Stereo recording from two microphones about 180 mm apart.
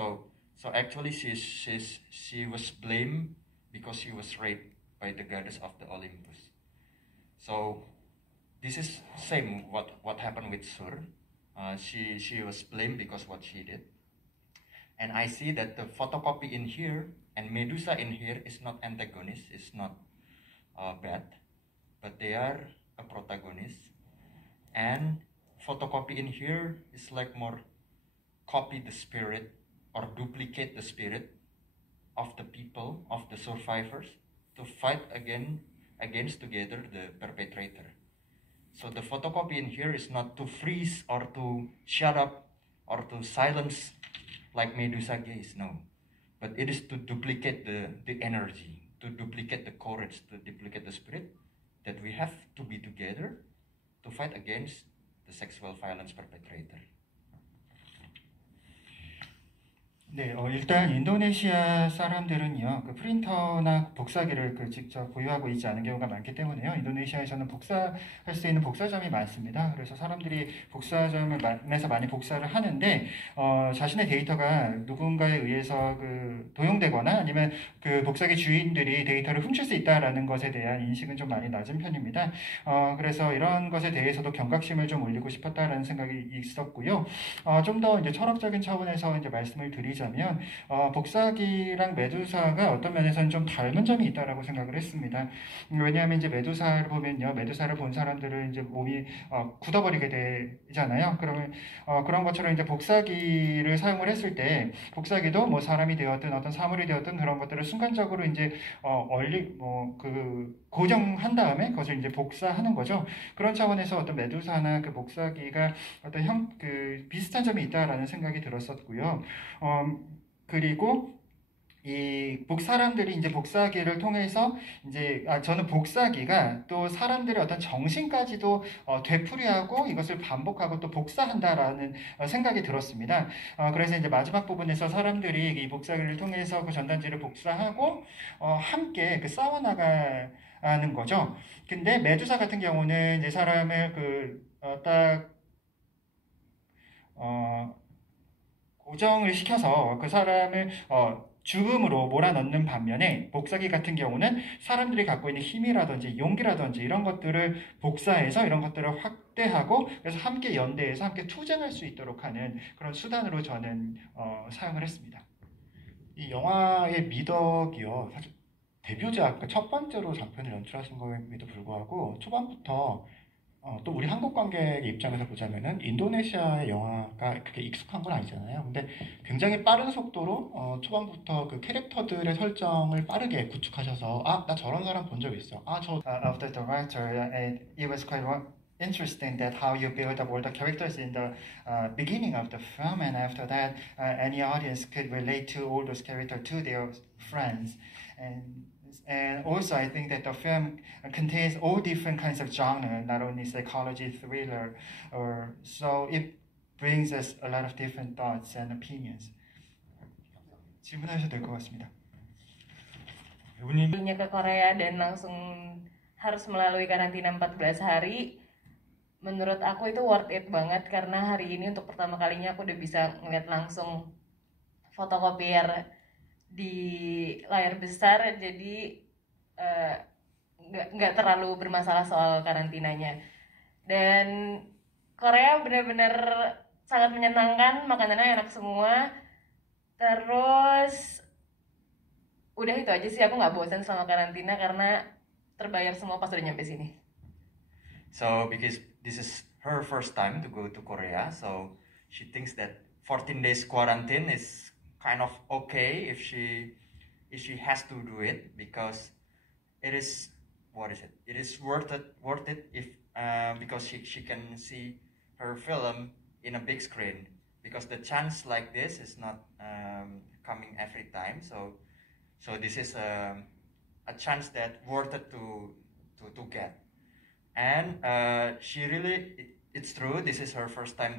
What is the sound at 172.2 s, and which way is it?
Speech, 50° right (ahead or behind).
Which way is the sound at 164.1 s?
45° right (ahead or behind).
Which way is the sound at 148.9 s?
45° right (ahead or behind).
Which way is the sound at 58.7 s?
40° right (ahead or behind).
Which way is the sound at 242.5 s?
40° right (ahead or behind).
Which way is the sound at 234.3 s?
40° right (ahead or behind).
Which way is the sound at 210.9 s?
40° right (ahead or behind).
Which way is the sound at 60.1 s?
40° right (ahead or behind).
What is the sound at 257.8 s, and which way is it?
Speech, 40° right (ahead or behind).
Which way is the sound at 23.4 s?
40° right (ahead or behind).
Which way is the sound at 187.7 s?
40° right (ahead or behind).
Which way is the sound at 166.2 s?
50° right (ahead or behind).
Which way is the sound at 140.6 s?
45° right (ahead or behind).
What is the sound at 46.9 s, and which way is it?
Speech, 40° right (ahead or behind).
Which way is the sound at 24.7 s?
40° right (ahead or behind).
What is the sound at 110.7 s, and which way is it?
Speech, 50° right (ahead or behind).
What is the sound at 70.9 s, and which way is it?
Speech, 45° right (ahead or behind).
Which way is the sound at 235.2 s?
40° right (ahead or behind).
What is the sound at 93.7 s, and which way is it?
Speech, 45° right (ahead or behind).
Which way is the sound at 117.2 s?
50° right (ahead or behind).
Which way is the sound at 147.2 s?
40° right (ahead or behind).